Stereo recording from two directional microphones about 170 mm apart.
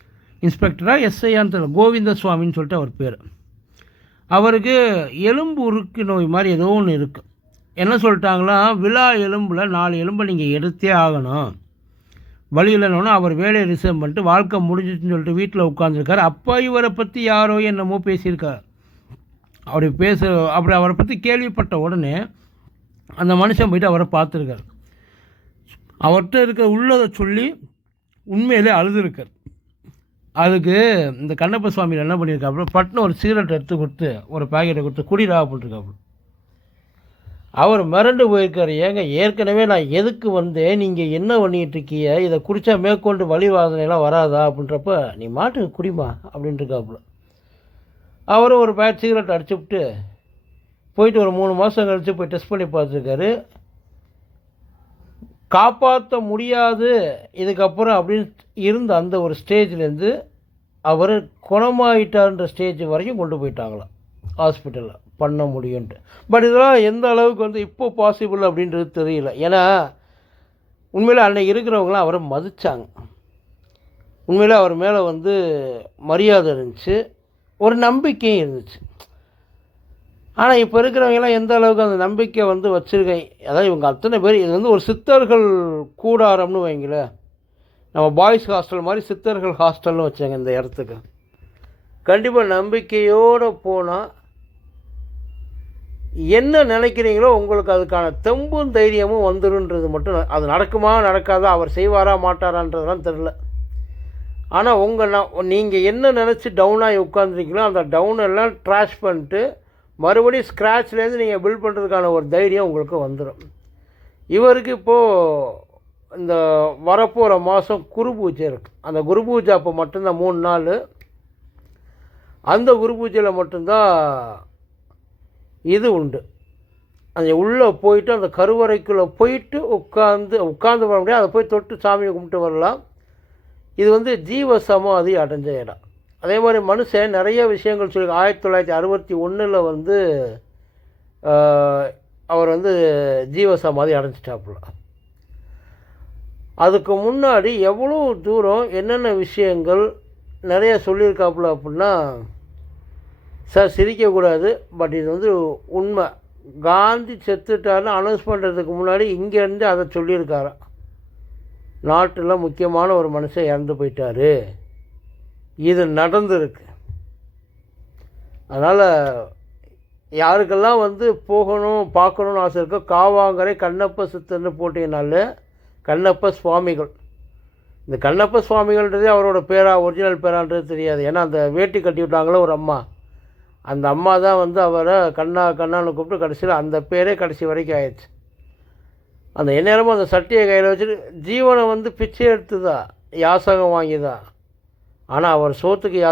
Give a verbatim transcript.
இன்ஸ்பெக்டராக எஸ்ஐயான்னு தெரியல, கோவிந்தசுவாமின்னு சொல்லிட்டு அவர் பேர். அவருக்கு எலும்பு உருக்கு நோய் மாதிரி ஏதோ ஒன்று இருக்குது. என்ன சொல்லிட்டாங்களா, விழா எலும்பில் நாலு எலும்பை நீங்கள் எடுத்தே ஆகணும், வழி இல்லைன்னு அவர் வேலையை ரிசைன் பண்ணிட்டு வாழ்க்கை முடிஞ்சிச்சுன்னு சொல்லிட்டு வீட்டில் உட்காந்துருக்கார். அப்போ இவரை பற்றி யாரோ என்னமோ பேசியிருக்கார். அப்படி பேச அப்படி அவரை பற்றி கேள்விப்பட்ட உடனே அந்த மனுஷன் போய்ட்டு அவரை பார்த்துருக்கார். அவர்கிட்ட இருக்க உள்ளதை சொல்லி உண்மையிலே அழுதுருக்கார். அதுக்கு இந்த கண்ணப்ப சுவாமியில் என்ன பண்ணியிருக்காப்புல, பட்டுன்னு ஒரு சிகரெட் எடுத்து கொடுத்து ஒரு பேக்கெட்டை கொடுத்து குடிராக போட்டிருக்காப்புல. அவர் மிரண்டு போயிருக்கார். ஏங்க ஏற்கனவே நான் எதுக்கு வந்தேன், நீங்கள் என்ன பண்ணிகிட்டு இருக்கீங்க, இதை குடித்தா மேற்கொண்டு வலி வாதனைலாம் வராதா அப்படின்றப்ப நீ மாட்டுக்கு குடிமா அப்படின்ட்டுருக்காப்புல. அவரும் ஒரு பேக்கெட் சிகரெட் அடிச்சு விட்டு போயிட்டு ஒரு மூணு மாதம் கழித்து போய் டெஸ்ட் பண்ணி பார்த்துருக்காரு. காப்பாற்ற முடியாது இதுக்கப்புறம் அப்படின்னு இருந்த அந்த ஒரு ஸ்டேஜ்லேருந்து அவர் குணமாயிட்டார்ன்ற ஸ்டேஜ் வரைக்கும் கொண்டு போயிட்டாங்களாம் ஹாஸ்பிட்டலில், பண்ண முடியும்ன்ட்டு. பட் இதெல்லாம் எந்த அளவுக்கு வந்து இப்போ பாசிபிள் அப்படின்றது தெரியல. ஏன்னா உண்மையில் அன்னைக்கு இருக்கிறவங்களாம் அவரை மதித்தாங்க. உண்மையில் அவர் மேலே வந்து மரியாதை இருந்துச்சு, ஒரு நம்பிக்கையும் இருந்துச்சு. ஆனால் இப்போ இருக்கிறவங்கெல்லாம் எந்த அளவுக்கு அந்த நம்பிக்கை வந்து வச்சுருக்க, அதாவது இவங்க அத்தனை பேர் இது வந்து ஒரு சித்தர்கள் கூடாரம்னு வைங்கள, நம்ம பாய்ஸ் ஹாஸ்டல் மாதிரி சித்தர்கள் ஹாஸ்டல்னு வச்சாங்க இந்த இடத்துக்கு. கண்டிப்பாக நம்பிக்கையோடு போனால் என்ன நினைக்கிறீங்களோ உங்களுக்கு அதுக்கான தெம்பும் தைரியமும் வந்துருன்றது மட்டும். அது நடக்குமா நடக்காதா, அவர் செய்வாரா மாட்டாரான்றதுலாம் தெரில. ஆனால் உங்கள் நான் நீங்கள் என்ன நினச்சி டவுனாகி உட்காந்துருக்கீங்களோ அந்த டவுனெல்லாம் ட்ராஷ் பண்ணிட்டு மறுபடியும் ஸ்க்ராட்ச்லேருந்து நீங்கள் பில்ட் பண்ணுறதுக்கான ஒரு தைரியம் உங்களுக்கு வந்துடும். இவருக்கு இப்போது இந்த வரப்போகிற மாதம் குரு பூஜை இருக்குது. அந்த குரு பூஜை அப்போ மட்டும்தான் மூணு நாள். அந்த குரு பூஜையில் மட்டும்தான் இது உண்டு. அந்த உள்ளே போயிட்டு அந்த கருவறைக்குள்ளே போயிட்டு உட்காந்து உட்காந்து வர முடியாது, அதை போய் தொட்டு சாமியை கும்பிட்டு வரலாம். இது வந்து ஜீவ சமாதி அடைஞ்ச இடம். அதே மாதிரி மனுஷன் நிறைய விஷயங்கள் சொல்லி ஆயிரத்தி தொள்ளாயிரத்தி அறுபத்தி ஒன்றில் வந்து அவர் வந்து ஜீவ சமாதி அடைஞ்சிட்டாப்புல. அதுக்கு முன்னாடி எவ்வளோ தூரம் என்னென்ன விஷயங்கள் நிறைய சொல்லியிருக்காப்புல அப்படின்னா, சார் சிரிக்கக்கூடாது, பட் இது வந்து உண்மை. காந்தி செத்துட்டாருன்னு அனௌன்ஸ் பண்ணுறதுக்கு முன்னாடி இங்கேருந்து அதை சொல்லியிருக்காராம், நாட்டில் முக்கியமான ஒரு மனுஷன் இறந்து போயிட்டார், இது நடந்திருக்கு. அதனால் யாருக்கெல்லாம் வந்து போகணும் பார்க்கணுன்னு ஆசை இருக்கோ, காவாங்கரை கண்ணப்ப சித்தர்னு போட்டிங்கனால கண்ணப்ப சுவாமிகள். இந்த கண்ணப்ப சுவாமிகள்ன்றதே அவரோட பேரா ஒரிஜினல் பேரான்றது தெரியாது. ஏன்னா அந்த வேட்டி கட்டி விட்டாங்களோ ஒரு அம்மா, அந்த அம்மா தான் வந்து அவரை கண்ணா கண்ணான்னு கூப்பிட்டு கடைசியில் அந்த பேரே கடைசி வரைக்கும் ஆயிடுச்சு. அந்த எந்நேரமும் அந்த சட்டியை கையில் வச்சுட்டு ஜீவனை வந்து பிச்சை எடுத்து தான் யாசகம் வாங்கி தான். ஆனால் அவர் சோத்துக்கு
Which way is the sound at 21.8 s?
Centre (ahead or behind).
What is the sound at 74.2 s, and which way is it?
A man's voice, 5° left (ahead or behind).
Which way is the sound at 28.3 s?
20° right (ahead or behind).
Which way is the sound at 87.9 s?
10° left (ahead or behind).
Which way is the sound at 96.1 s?
Centre (ahead or behind).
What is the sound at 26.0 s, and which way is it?
Speech, 30° right (ahead or behind).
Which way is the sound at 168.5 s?
10° left (ahead or behind).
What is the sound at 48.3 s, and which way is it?
A man's voice, 5° left (ahead or behind).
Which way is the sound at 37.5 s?
5° left (ahead or behind).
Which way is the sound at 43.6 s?
Centre (ahead or behind).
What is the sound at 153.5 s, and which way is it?
Speech, 5° left (ahead or behind).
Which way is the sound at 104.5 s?
5° left (ahead or behind).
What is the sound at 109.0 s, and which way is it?
Speech, 5° left (ahead or behind).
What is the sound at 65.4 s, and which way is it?
Speech, 15° left (ahead or behind).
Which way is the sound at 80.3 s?
5° left (ahead or behind).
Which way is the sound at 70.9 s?
5° left (ahead or behind).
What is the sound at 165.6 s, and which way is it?
Speech, 10° left (ahead or behind).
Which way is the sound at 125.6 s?
10° left (ahead or behind).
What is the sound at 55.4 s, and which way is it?
A man's voice, 5° left (ahead or behind).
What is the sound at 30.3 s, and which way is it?
A man's voice, 15° right (ahead or behind).